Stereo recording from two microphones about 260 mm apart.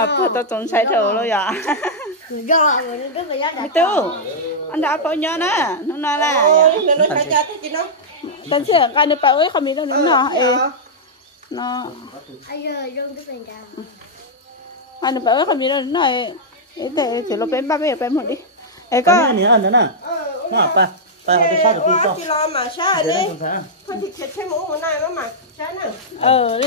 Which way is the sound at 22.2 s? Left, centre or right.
Left.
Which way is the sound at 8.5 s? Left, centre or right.
Centre.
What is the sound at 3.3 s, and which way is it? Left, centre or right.
Speech, centre.